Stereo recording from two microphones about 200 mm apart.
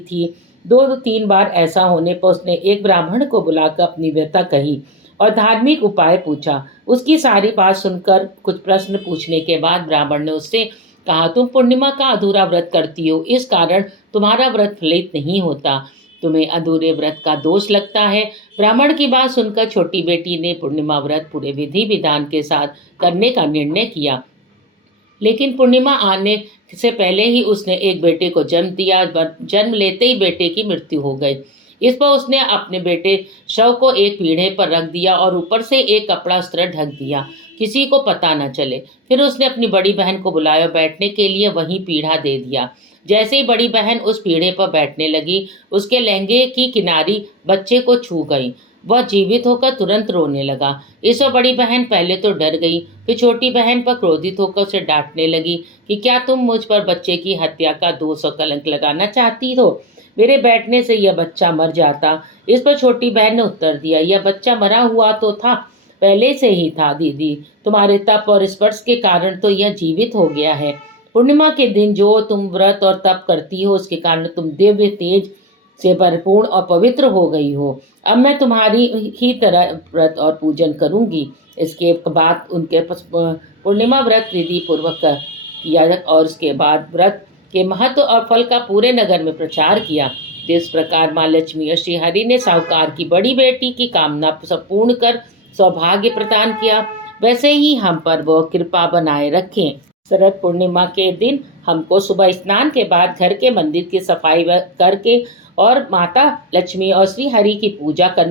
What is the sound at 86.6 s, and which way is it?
Speech, 40° right (ahead or behind).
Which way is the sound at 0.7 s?
35° right (ahead or behind).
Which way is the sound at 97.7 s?
35° right (ahead or behind).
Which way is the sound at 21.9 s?
35° right (ahead or behind).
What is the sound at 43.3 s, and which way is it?
Speech, 35° right (ahead or behind).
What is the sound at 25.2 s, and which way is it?
Speech, 35° right (ahead or behind).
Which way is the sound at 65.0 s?
40° right (ahead or behind).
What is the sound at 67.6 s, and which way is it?
Speech, 40° right (ahead or behind).